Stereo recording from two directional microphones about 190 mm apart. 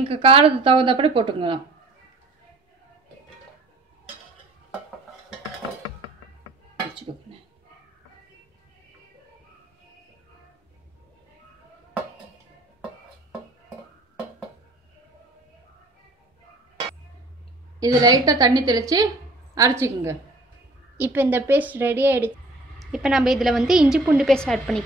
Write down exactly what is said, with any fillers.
உங்களுக்கு காரத்துக்கு தகுந்தபடி போட்டுக்கலாம். இது லைட்டாக தண்ணி தெளித்து அரைச்சிக்கோங்க. இப்போ இந்த பேஸ்ட் ரெடி ஆகிடுச்சு. இப்போ நம்ம இதில் வந்து இஞ்சி பூண்டு பேஸ்ட் ஆட் பண்ணிக்கலாம்.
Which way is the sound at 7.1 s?
30° right (ahead or behind).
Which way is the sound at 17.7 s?
20° right (ahead or behind).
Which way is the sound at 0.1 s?
30° right (ahead or behind).